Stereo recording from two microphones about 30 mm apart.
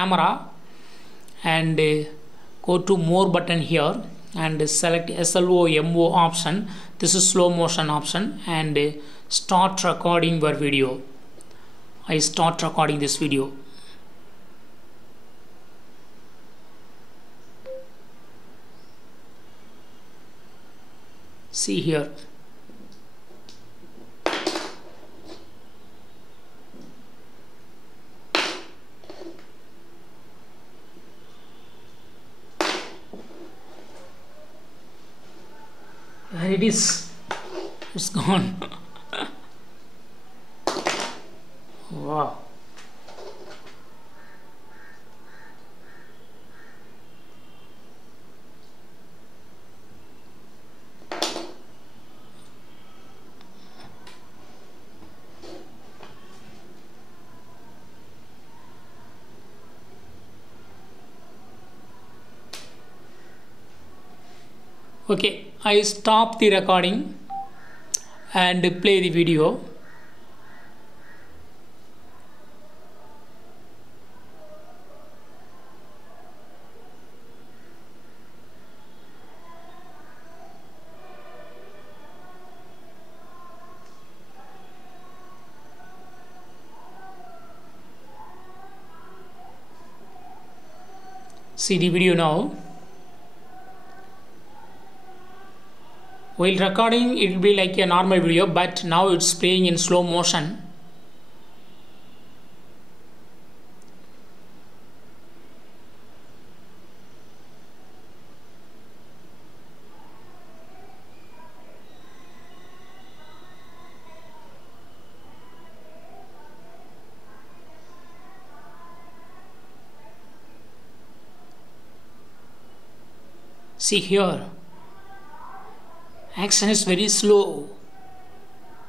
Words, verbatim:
camera and uh, go to more button here and select S L O M O option. This is slow motion option, and uh, start recording your video. I start recording this video. See here. There it is. It's gone. Wow. Okay, I stop the recording and play the video. See the video now. While recording, it will be like a normal video, but now it's playing in slow motion. See here. Action is very slow.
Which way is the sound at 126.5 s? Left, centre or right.
Centre.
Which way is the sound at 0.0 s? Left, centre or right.
Centre.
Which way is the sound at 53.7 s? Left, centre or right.
Centre.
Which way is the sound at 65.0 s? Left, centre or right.
Centre.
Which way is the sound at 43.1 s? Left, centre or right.
Centre.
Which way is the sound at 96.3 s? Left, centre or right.
Centre.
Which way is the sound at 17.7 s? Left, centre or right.
Centre.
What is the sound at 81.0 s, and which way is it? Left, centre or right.
Music, centre.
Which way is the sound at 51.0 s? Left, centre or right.
Centre.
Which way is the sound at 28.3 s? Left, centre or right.
Centre.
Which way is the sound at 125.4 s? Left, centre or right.
Left.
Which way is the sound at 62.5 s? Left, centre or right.
Centre.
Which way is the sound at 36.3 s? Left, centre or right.
Centre.